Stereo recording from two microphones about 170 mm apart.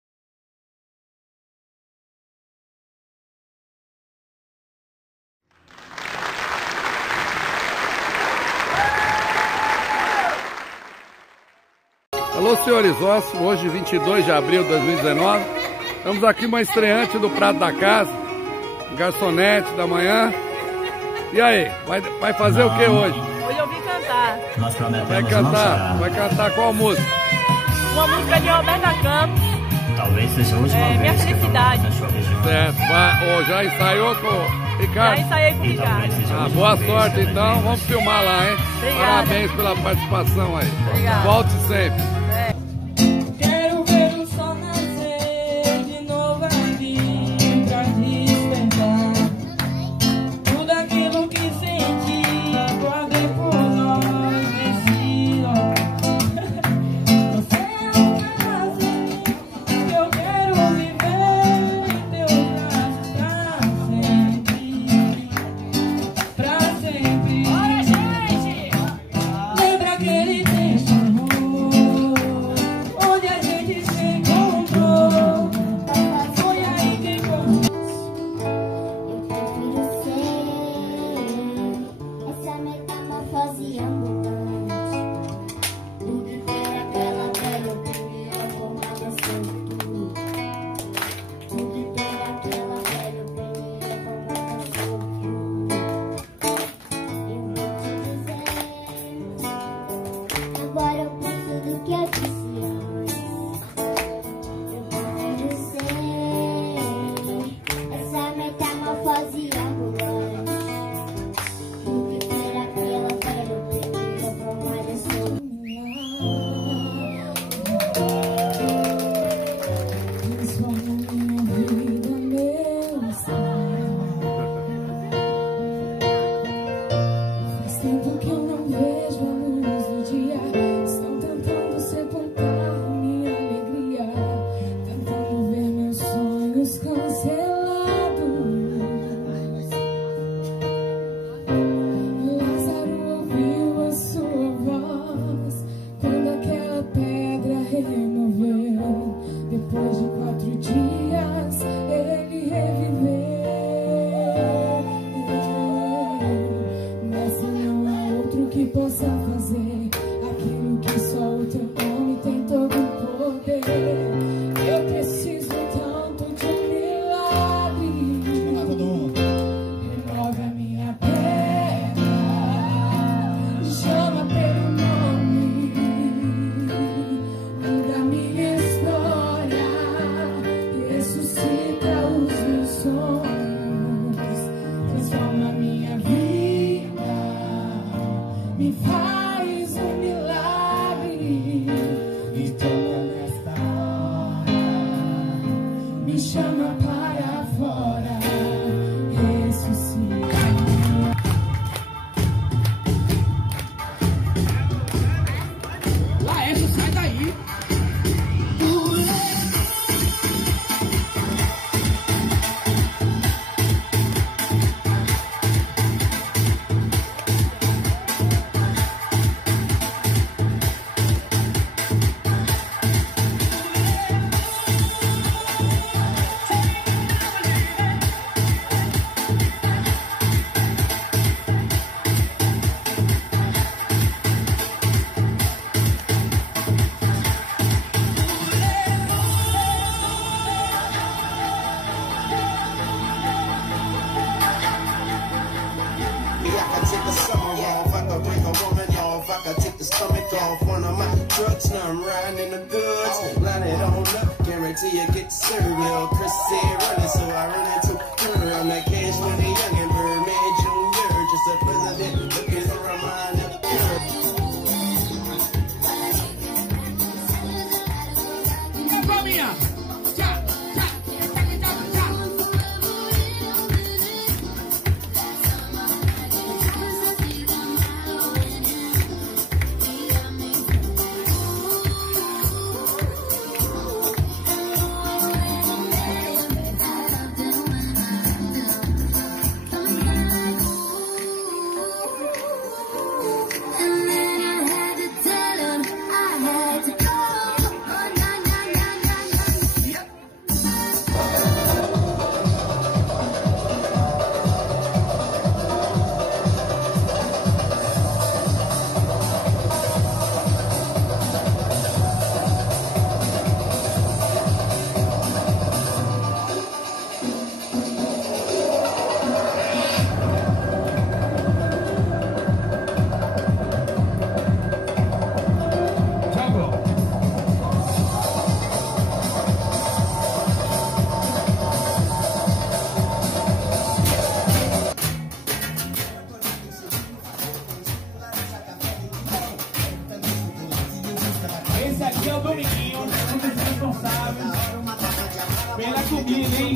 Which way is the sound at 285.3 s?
50° left (ahead or behind).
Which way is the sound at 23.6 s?
5° left (ahead or behind).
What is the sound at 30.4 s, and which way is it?
Speech, centre (ahead or behind).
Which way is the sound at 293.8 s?
65° left (ahead or behind).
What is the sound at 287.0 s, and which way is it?
Music, 65° left (ahead or behind).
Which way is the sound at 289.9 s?
65° left (ahead or behind).